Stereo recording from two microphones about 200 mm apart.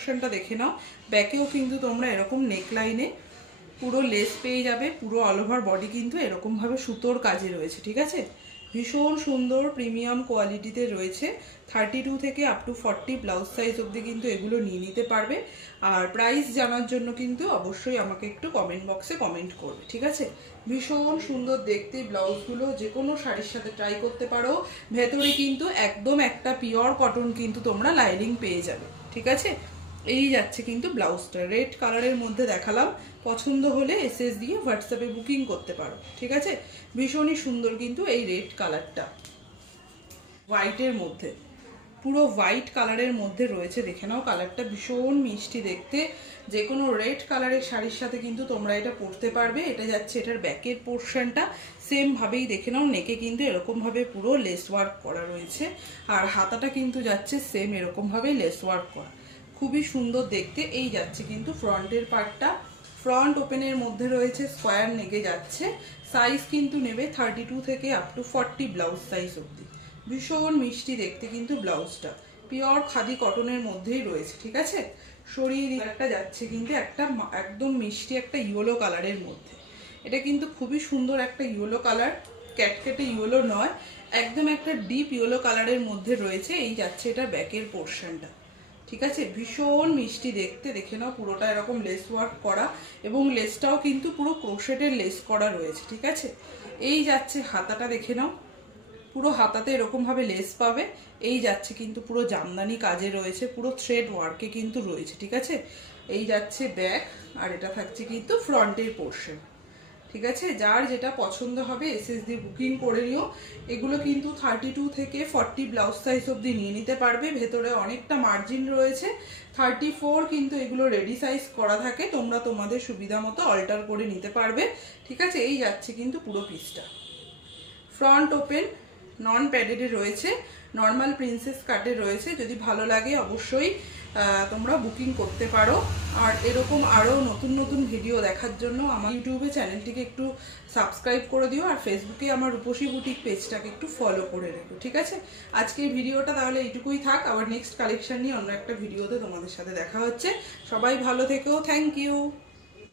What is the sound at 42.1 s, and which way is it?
A woman's voice, 55° right (ahead or behind).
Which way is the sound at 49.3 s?
55° right (ahead or behind).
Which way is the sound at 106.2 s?
55° right (ahead or behind).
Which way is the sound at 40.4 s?
55° right (ahead or behind).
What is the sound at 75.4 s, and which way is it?
A woman's voice, 55° right (ahead or behind).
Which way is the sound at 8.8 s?
50° right (ahead or behind).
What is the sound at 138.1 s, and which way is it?
Speech, 50° right (ahead or behind).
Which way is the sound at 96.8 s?
55° right (ahead or behind).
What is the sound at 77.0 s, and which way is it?
A woman's voice, 50° right (ahead or behind).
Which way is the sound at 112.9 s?
50° right (ahead or behind).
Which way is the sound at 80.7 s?
55° right (ahead or behind).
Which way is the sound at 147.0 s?
55° right (ahead or behind).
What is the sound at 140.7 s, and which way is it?
Speech, 55° right (ahead or behind).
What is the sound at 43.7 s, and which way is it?
Speech, 55° right (ahead or behind).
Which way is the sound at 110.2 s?
50° right (ahead or behind).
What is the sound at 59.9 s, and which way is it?
A woman's voice, 50° right (ahead or behind).